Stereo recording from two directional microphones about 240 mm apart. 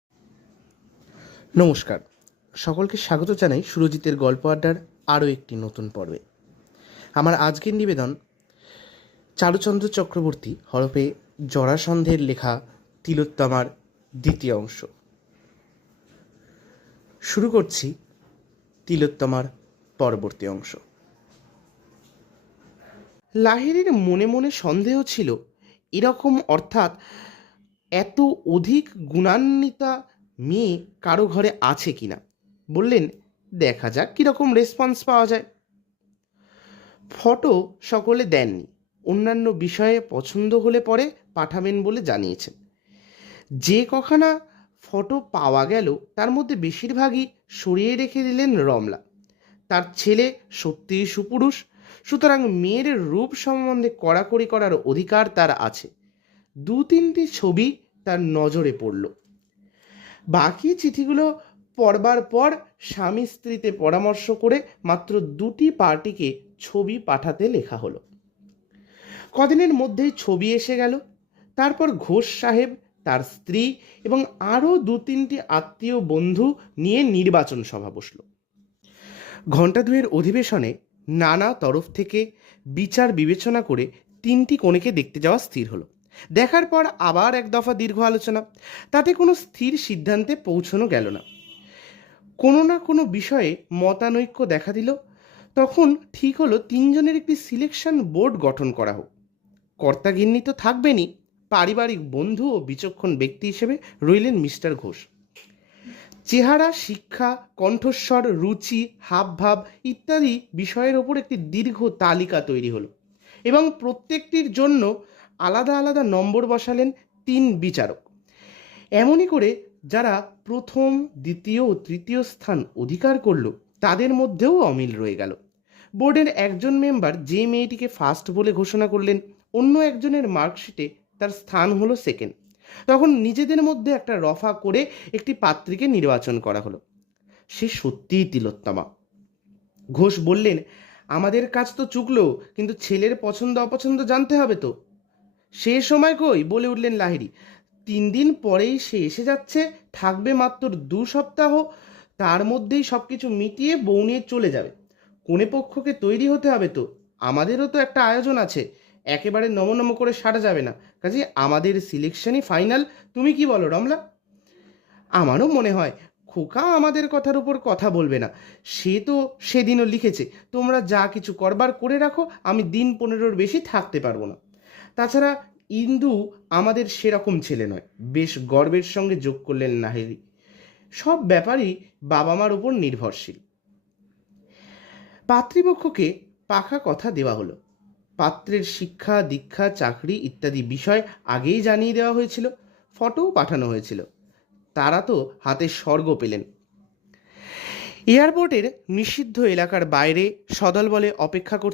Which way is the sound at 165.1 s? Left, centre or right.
Left.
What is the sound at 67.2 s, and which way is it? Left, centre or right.
Speech, left.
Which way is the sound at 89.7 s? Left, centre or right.
Left.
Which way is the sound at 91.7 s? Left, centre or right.
Left.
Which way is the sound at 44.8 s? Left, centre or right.
Left.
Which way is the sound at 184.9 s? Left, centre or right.
Left.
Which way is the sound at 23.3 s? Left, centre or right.
Left.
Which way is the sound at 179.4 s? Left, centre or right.
Left.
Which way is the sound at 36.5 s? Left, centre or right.
Left.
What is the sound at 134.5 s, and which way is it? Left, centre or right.
Speech, left.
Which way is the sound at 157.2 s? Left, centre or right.
Left.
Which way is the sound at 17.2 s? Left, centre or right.
Centre.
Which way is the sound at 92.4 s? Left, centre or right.
Left.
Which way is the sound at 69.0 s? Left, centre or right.
Left.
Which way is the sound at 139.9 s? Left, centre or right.
Left.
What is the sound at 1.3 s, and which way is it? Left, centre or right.
Speech, left.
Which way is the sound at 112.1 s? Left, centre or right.
Left.